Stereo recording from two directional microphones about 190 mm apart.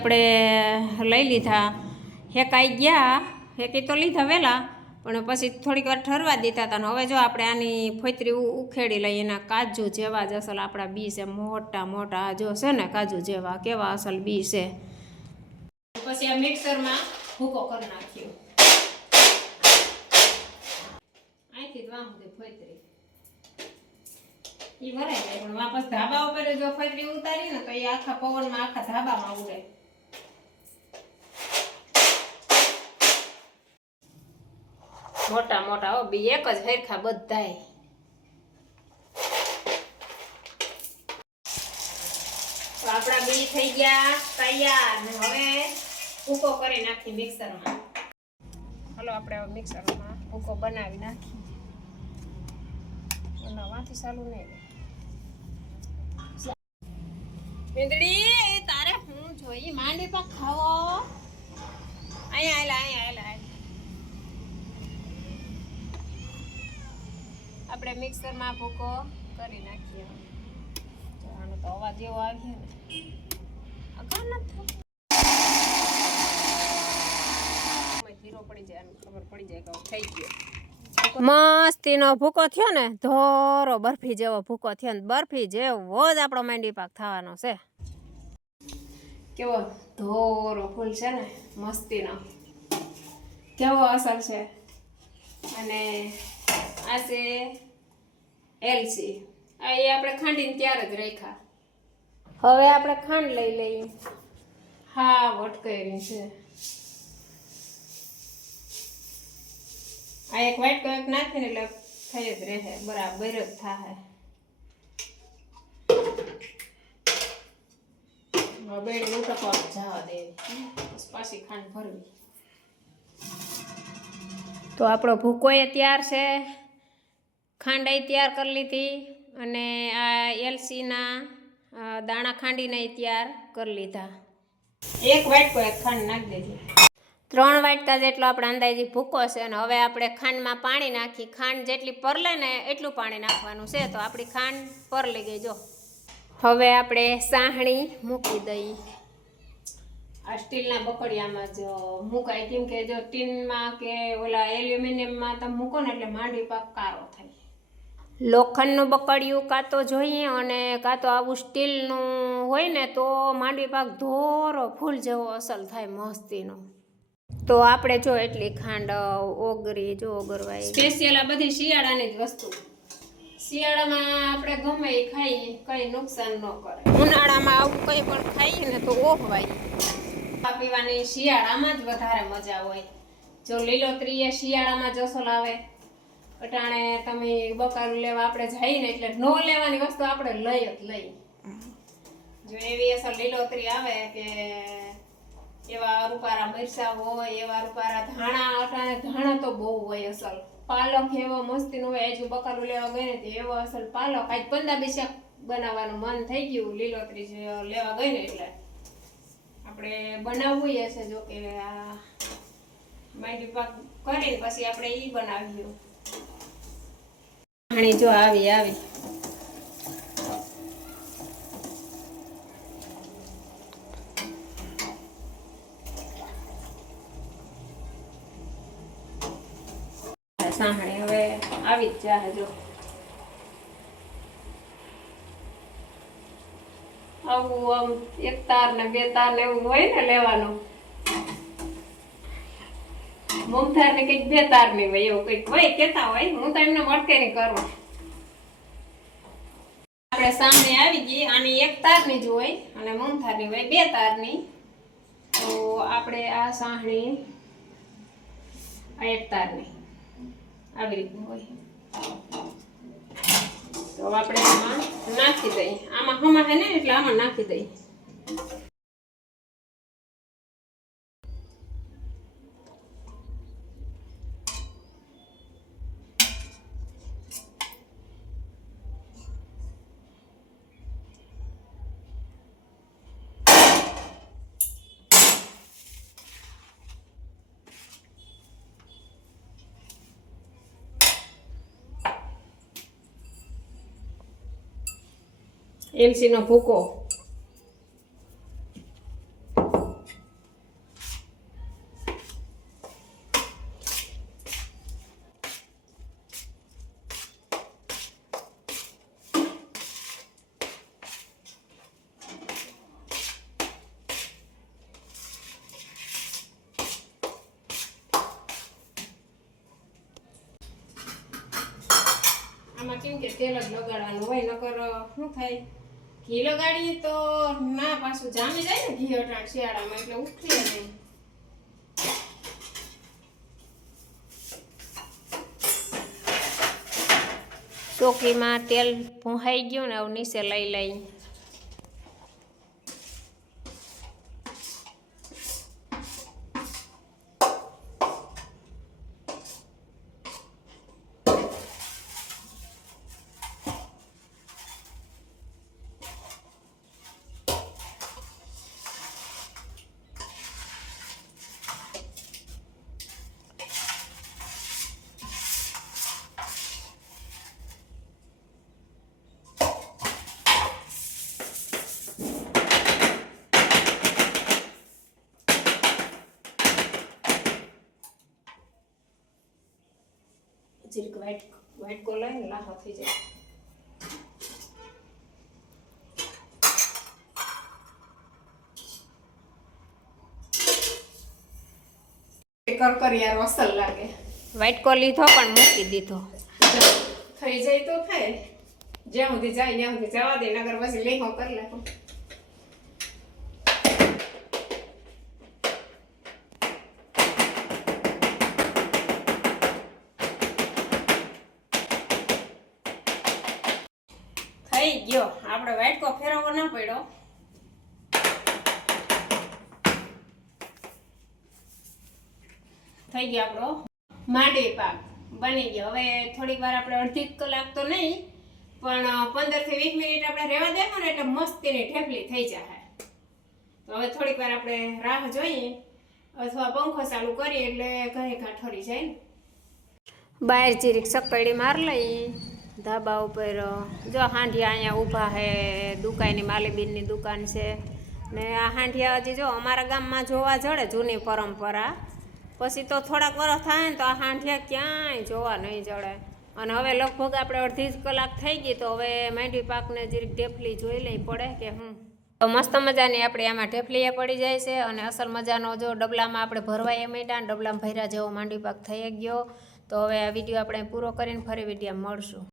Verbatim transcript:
આપણે લઈ લીધા, હેકાઈ ગયા, હેકી તો લીધા વહેલા પણ પછી થોડીક વાર ઠરવા દીધા હતા. હવે જો આપણે આની ફોતરી ઉખેડી લઈએ. એના કાજુ જેવા જ અસલ આપણા બી છે, મોટા મોટા જો છે ને કાજુ જેવા, કેવા અસલ બી છે. પછી આ મિક્સરમાં ભૂકો કરી નાખ્યો. અહીંથી જ વાંધું ફોતરી એ ભરાઈ જાય, પણ વાપસ ધાબા ઉપર જો ફોતરી ઉતારી ને તો એ આખા પવનમાં આખા ધાબામાં ઉડે. મોટા મોટા હો બી, એક જ હરખા બધાય. તો આપણા બી થઈ ગયા તૈયાર. હવે ભૂકો કરી નાખી મિક્સરમાં. હાલો આપણે હવે મિક્સરમાં ભૂકો બનાવી નાખી. બનાવવાથી ચાલુ નહીં. મીંદડી તારે હું જોઈ માંડી પણ ખાવો. અહીંયા આયલા અહીંયા આયલા આપણે મિક્સરમાં ભૂકો કરી નાખીએ. આનો તો અવાજ એવો આવ્યો ને અગા નથી ધીરો પડી જાય, ખબર પડી જાય કે થઈ ગયો. મસ્તીનો ભૂકો થયો ને, ધોરો બરફી જેવો ભૂકો થયો ને, બરફી જેવો જ આપણો માંડી પાક થવાનો છે. કેવો ધોરો ફૂલ છે ને, મસ્તીનો, કેવો અસર છે. અને આ છે એલસી, આ એ આપણે ખાંડીને ત્યારે જ રાખ્યા. હવે આપણે ખાંડ લઈ લઈએ. હા વટકેરી છે. આ એક વાઇટ કલર નાખીને એટલે થઈ જ રહે, બરાબર જ થાય. હવે ઉટકવા જવા દે, પાછી ખાંડ ભરવી. તો આપણો ભૂકો એ તૈયાર છે, ખાંડ એ તૈયાર કરી લીધી, અને આ એલસીના દાણા ખાંડીને તૈયાર કરી લીધા. એક વાટકો એક ખાંડ નાખી દીધી. ત્રણ વાટકા જેટલો આપણે અંદાજે ભૂકો છે. અને હવે આપણે ખાંડમાં પાણી નાખી. ખાંડ જેટલી પરલે ને એટલું પાણી નાખવાનું છે. તો આપણી ખાંડ પરલી ગઈ જો. હવે આપણે સાહણી મૂકી દઈએ. આ સ્ટીલના બકડિયામાં જ મુકાય, કેમ કે જો ટીનમાં કે ઓલા એલ્યુમિનિયમમાં તમે મૂકો ને એટલે માંડવી પાક કારો થાય. લોખંડનું બકડિયું કાં તો જોઈએ, અને કાં તો આવું સ્ટીલનું હોય ને તો માંડવી પાક ધોરો ફૂલ જેવો અસલ થાય મસ્તીનો. તો આપણે જો એટલી ખાંડ ઓગરી જો ઓગરવાય. સ્પેશિયલ આ બધી શિયાળાની જ વસ્તુ. શિયાળામાં આપણે ગમે એ ખાઈએ, કંઈ નુકસાન ન કરે. ઉનાળામાં આવું કંઈ પણ ખાઈએ ને તો ઓહવાય. પીવાની શિયાળામાં જ વધારે મજા હોય. જો લીલોતરી એ શિયાળામાં જસલ આવે. અટાણે તમે બકારું લેવા આપણે જઈએ ને એટલે ન લેવાની વસ્તુ આપણે લઈ જ લઈ. જો એવી અસર લીલોતરી આવે કે એવા રૂપારા મરચા હોય, એવા રૂપારા ધાણા. અટાણે ધાણા તો બહુ હોય અસલ. પાલક એવો મસ્તીનો હોય. હજુ બકારું લેવા ગઈ ને એવો અસલ પાલક. આજ પંજાબી શાક બનાવવાનું મન થઈ ગયું લીલોતરી લેવા ગઈ ને એટલે આપણે બનાવવું હશે. જો કે આ માંડવી પાક કરીને પછી આપણે એ બનાવ્યું. પાણી જો આવી આવી સાહણી હવે આવી જ જાય. જો આવું આમ એક તાર ને બે તાર ને એવું હોય ને લેવાનું. મમતાર ને કઈક બે તાર ની હોય એવું કઈક હોય કેતા હોય. હું તો એમને મટકે નહીં કરું. આપણે સામે આવી ગઈ. આની એક તાર ની જ હોય અને મમતાર ની હોય બે તાર ની. તો આપણે આ સાહણી આ એક તારની આવી રીતની હોય તો આપણે આમાં નાખી દઈએ આમાં હમા હે ને એટલે આમાં નાખી દઈએ એલચીનો ભૂકો આમાં કેમ કે તેલ જ લગાડવાનું હોય નકર શું થાય ઘી લગાડીએ તો ના પાછું જામી જાય ને ઘી અટાણ શિયાળામાં એટલે ઉઠીએ નહીં ચોકીમાં તેલ ભોંહાઈ ગયું ને હવે નીચે લઈ લઈ જીરીક વ્હાઈટ વ્હાઈટ કોલ લઈને લાહો થઈ જાય કરકરિયાર અસલ લાગે વ્હાઈટ કોલ લીધો પણ મૂકી દીધો થઈ જાય તો થાય જ્યાં સુધી જાય ત્યાં સુધી જવા દે નગર પછી લેહો કરી નાખો થઈ ગયો આપણે વ્હાઈટ કો ફેરવવો ના પડ્યો થઈ ગયો આપણો માંડવી પાક બની ગયો હવે થોડીક વાર આપણે અડધી કલાક તો નહીં પણ પંદર થી વીસ મિનિટ આપણે રહેવા દેવું ને એટલે મસ્તીની ઢેફલી થઈ જાય તો હવે થોડીક વાર આપણે રાહ જોઈએ અથવા પંખો ચાલુ કરીએ એટલે ઘરે ઘા ઠરી જાય ને બહાર જીરીક સકડી માર લઈ ધાબા ઉપર જો હાંડિયા અહીંયા ઊભા છે દુકાનની માલીબીનની દુકાન છે ને આ હાંડિયા હજી જો અમારા ગામમાં જોવા જડે જૂની પરંપરા પછી તો થોડાક વર્ષ થાય ને તો આ હાંડિયા ક્યાંય જોવા નહીં જડે અને હવે લગભગ આપણે અડધી જ કલાક થઈ ગઈ તો હવે માંડવી પાકને જીરીક ઢેફલી જોઈ લઈ પડે કે હું તો મસ્ત મજાની આપણે આમાં ઢેફલીએ પડી જાય છે અને અસલ મજાનો જો ડબલામાં આપણે ભરવાઈએ માંડ્યા ડબલામાં ભર્યા જેવો માંડવી પાક થઈ ગયો તો હવે આ વિડીયો આપણે પૂરો કરીને ફરી વિડીયો મળશું.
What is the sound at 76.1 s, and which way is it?
Blender, 30° left (ahead or behind).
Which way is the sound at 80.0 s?
20° right (ahead or behind).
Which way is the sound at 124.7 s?
10° right (ahead or behind).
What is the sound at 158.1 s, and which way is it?
A woman's voice, 15° right (ahead or behind).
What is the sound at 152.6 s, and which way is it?
Speech, 5° right (ahead or behind).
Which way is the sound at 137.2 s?
10° right (ahead or behind).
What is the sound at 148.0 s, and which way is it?
Speech, centre (ahead or behind).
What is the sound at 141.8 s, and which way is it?
A woman's voice, centre (ahead or behind).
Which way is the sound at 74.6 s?
30° left (ahead or behind).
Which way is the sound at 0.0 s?
10° right (ahead or behind).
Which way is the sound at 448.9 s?
10° right (ahead or behind).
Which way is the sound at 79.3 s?
5° left (ahead or behind).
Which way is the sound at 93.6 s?
20° right (ahead or behind).